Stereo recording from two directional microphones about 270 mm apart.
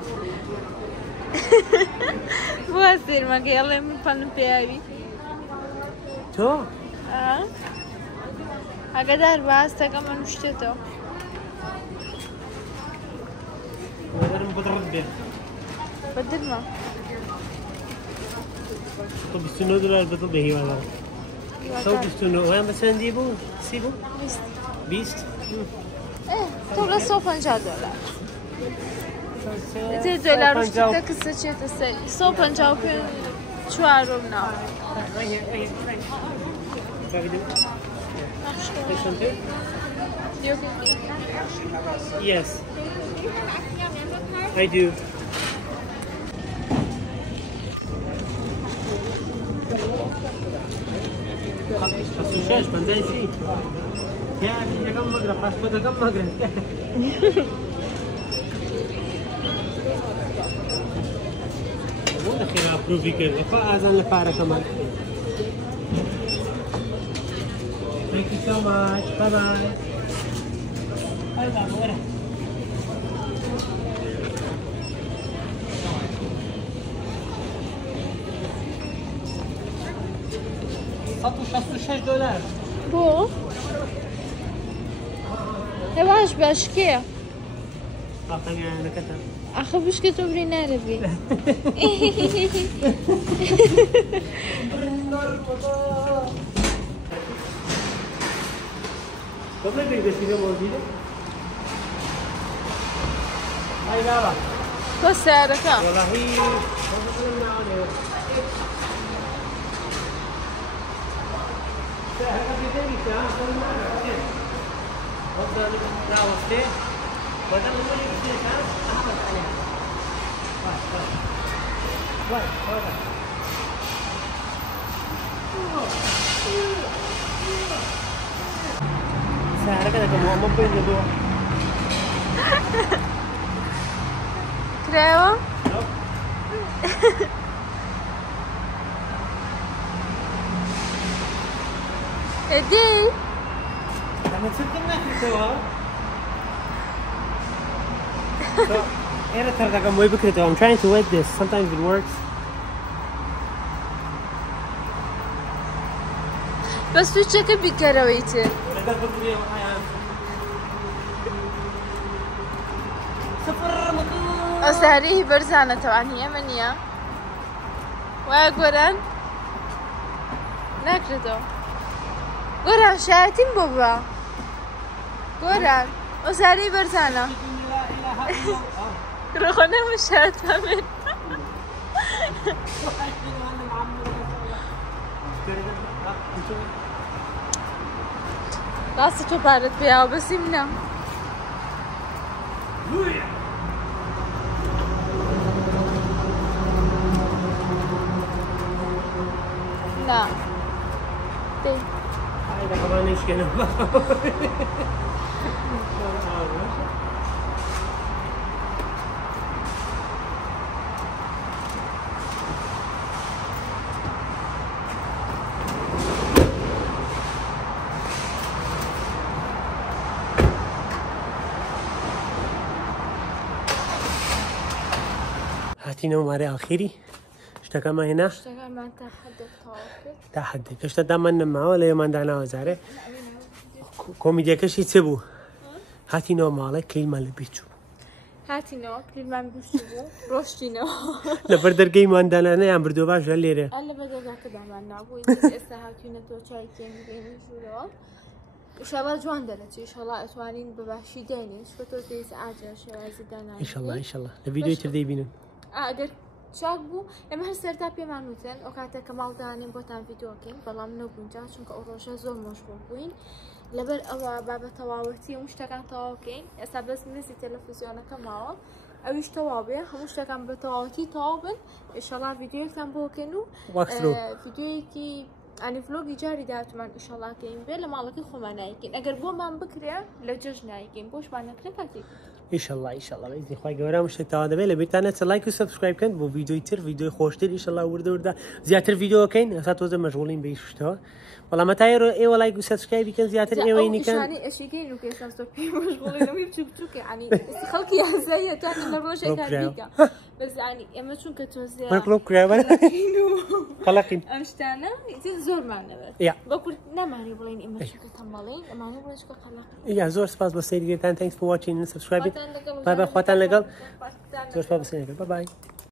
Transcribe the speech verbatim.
Buonasera, ma che alle mi fanno piedi? Tu? Ha? A kadar basta că mă nu știu tu. Dar nu pot răbde. بدل ما طب السنو دولار بطل به هذا صوت السنو وين بس نديبو سيبو بيست ايه طول الصوفة نجا دولار اتر دولار وشتتا كسا چيتا سي صوفة نجا وكن چوارم ناو Yes, I do. الشاش من زي شيء يا يا كم مقرا خلاص بده كم مقرا مو دخل ابروفي كده فاذن لفاره كمان Thank you so much. Bye bye. Bye bye. شصت و شش دلار. بو؟ يواش باشكي. آخر يعني نكتة. آخر بشكي تبري ناربي. कब तक देख देखिए मौजूद है आई बाबा तो सैर का والله سهل كده كده اصلا افضل لا وقت بدل ما يجي كان احمد عليها بس بس بس سهل كده كده ما بين دول creo Eddie أنا صدق ما كرتوها أنا ترى كم وين بكرتوها I'm trying to wet this sometimes it works بس تو چه بیکارویته أسهريه برزانة طبعا هي منيا وأقولن نكردو قرأ شاتين بابا قرر وساري برسانا رغنا مشات من راسته بارد بيا بس يمنا لا تي هاي كمان ايش كنا هاتينا ماري آخری اشتكى ما هنا؟ اشتكى ما تحدد طاقت تحدد كشت دامن معه ولا يوم عندنا وزارة؟ كم يجي كش يتسبو هاتينا مالك كيل مال بيتشو هاتينا كيل مال بيتشو روشتينا لا بردر كي ما عندنا أنا يوم بردو باش ولا يره ألا بدر ذاك دامن أبوي استهاتينا تو شاي كم كم شو إن شاء الله جوان درتي إن شاء الله أتوانين بباشي ديني شو توتي ساعة شوازي دانا إن شاء الله إن شاء الله الفيديو تردي بينو أقدر شاك بو لما هالسرتا بيمانوتن وكاتا كمال دانين بوتان فيديوكين بلا منو بونجا چونك أوروشا زور مشغول بوين لبر أوا بابا تواورتي ومشتاقان تواوكين اسا بس نسي تلفزيونا كمال اويش توابه همشتاقان بتواوتي توابن إن شاء الله فيديو كان بوكينو اه فيديو كي يعني فلوقي جاري داتو من إن شاء الله كين بي لما لكي خما نايكين أقر بو من بكريا لجج نايكين بوش ما نكركاتي إن شاء الله إن شاء الله بإذن خواهي قورا مشتاق تواده بي لبيتانا لايك وسبسكرايب كن بو فيديو يتر فيديو خوشتر إن شاء الله ورده ورده زيادتر فيديو كين أسات وزا مشغولين بيشتوا والله متى يرو إيوه لايك وسبسكرايب كن زيادتر إيوه يني كن يعني أشي كين وكي سنستو بي مشغولين ومي بتشوك تشوك يعني خلقي هزايا كان لروشة كان بيكا بس يعني اما چون كتوزيا ماكلوب كريبر خلقين امشتانا يزيد زور معنا بس يا بقول نماني بولين اما چون كتمالين اماني بولين شو خلقين يا زور سباس بس سيدي thanks for watching and subscribing باي باي خواتان لقل زور سباس بس باي باي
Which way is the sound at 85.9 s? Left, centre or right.
Centre.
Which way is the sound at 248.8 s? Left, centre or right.
Centre.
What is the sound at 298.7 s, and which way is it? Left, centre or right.
Speech, centre.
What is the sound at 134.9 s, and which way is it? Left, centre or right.
Speech, centre.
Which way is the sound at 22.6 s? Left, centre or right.
Left.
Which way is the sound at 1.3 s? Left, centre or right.
Centre.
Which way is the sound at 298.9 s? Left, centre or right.
Centre.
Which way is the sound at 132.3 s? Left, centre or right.
Centre.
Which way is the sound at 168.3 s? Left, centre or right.
Centre.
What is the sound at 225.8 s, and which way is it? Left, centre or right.
Speech, centre.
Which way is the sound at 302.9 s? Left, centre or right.
Left.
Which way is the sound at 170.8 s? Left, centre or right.
Centre.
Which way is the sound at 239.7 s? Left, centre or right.
Centre.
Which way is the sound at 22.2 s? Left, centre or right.
Left.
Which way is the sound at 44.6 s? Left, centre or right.
Left.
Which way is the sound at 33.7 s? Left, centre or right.
Centre.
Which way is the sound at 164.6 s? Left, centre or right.
Centre.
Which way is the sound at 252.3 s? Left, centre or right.
Centre.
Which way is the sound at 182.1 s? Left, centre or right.
Centre.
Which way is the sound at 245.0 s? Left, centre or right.
Centre.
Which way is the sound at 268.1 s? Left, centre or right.
Centre.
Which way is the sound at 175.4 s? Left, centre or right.
Centre.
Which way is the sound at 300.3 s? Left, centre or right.
Centre.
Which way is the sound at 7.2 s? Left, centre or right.
Left.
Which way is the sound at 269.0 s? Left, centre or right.
Centre.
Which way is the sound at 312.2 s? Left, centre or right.
Centre.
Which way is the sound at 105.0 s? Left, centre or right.
Centre.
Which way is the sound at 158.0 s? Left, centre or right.
Centre.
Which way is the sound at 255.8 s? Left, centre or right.
Centre.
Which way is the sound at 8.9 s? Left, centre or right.
Left.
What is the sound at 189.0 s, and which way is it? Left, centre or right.
Speech, centre.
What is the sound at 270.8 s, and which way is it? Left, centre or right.
A woman's voice, centre.